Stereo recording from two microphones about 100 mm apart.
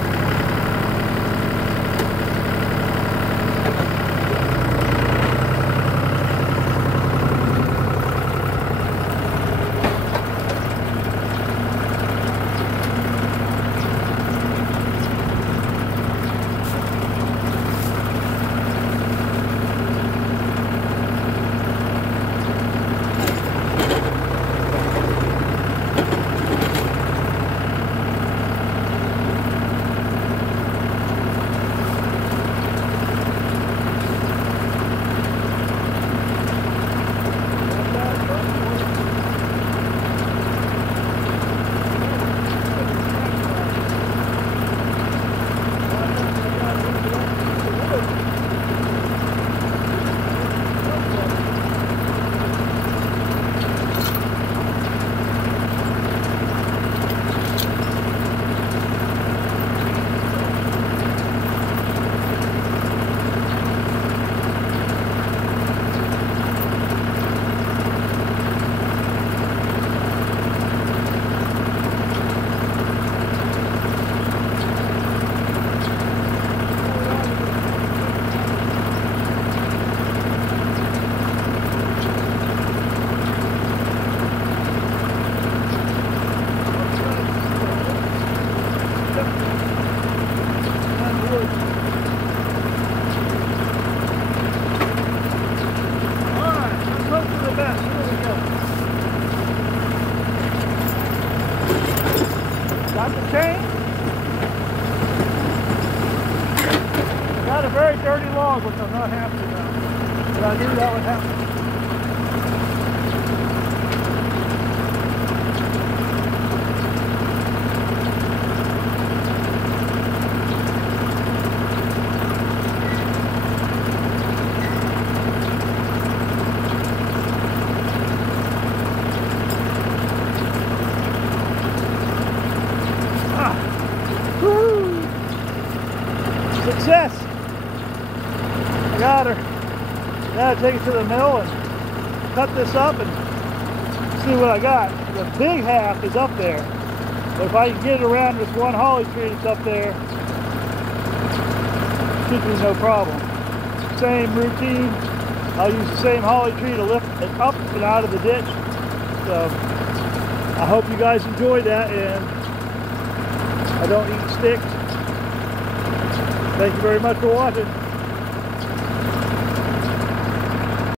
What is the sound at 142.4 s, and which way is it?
Speech, 25° right (ahead or behind).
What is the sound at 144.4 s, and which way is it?
Speech, 25° right (ahead or behind).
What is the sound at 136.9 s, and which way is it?
Speech, 25° right (ahead or behind).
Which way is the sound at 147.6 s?
20° right (ahead or behind).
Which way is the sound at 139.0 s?
25° right (ahead or behind).